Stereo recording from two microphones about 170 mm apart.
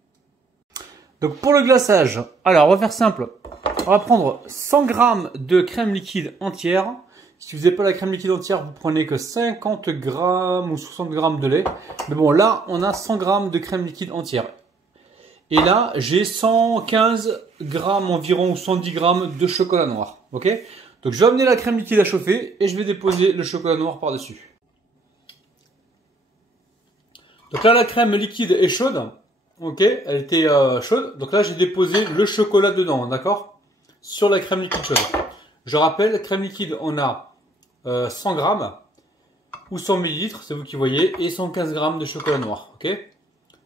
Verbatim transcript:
Donc pour le glaçage, alors on va faire simple. On va prendre cent grammes de crème liquide entière. Si vous n'avez pas la crème liquide entière, vous prenez que cinquante grammes ou soixante grammes de lait. Mais bon, là, on a cent grammes de crème liquide entière. Et là, j'ai cent quinze grammes environ ou cent dix grammes de chocolat noir. Ok? Donc je vais amener la crème liquide à chauffer et je vais déposer le chocolat noir par-dessus. Donc là, la crème liquide est chaude. Ok, elle était euh, chaude. Donc là, j'ai déposé le chocolat dedans, d'accord? Sur la crème liquide chaude. Je rappelle, crème liquide, on a euh, cent grammes ou cent millilitres, c'est vous qui voyez, et cent quinze grammes de chocolat noir, ok?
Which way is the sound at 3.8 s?
15° right (ahead or behind).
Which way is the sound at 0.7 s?
20° right (ahead or behind).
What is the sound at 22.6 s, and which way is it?
A man's voice, 35° right (ahead or behind).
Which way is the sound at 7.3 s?
20° right (ahead or behind).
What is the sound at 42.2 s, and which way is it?
Speech, 15° left (ahead or behind).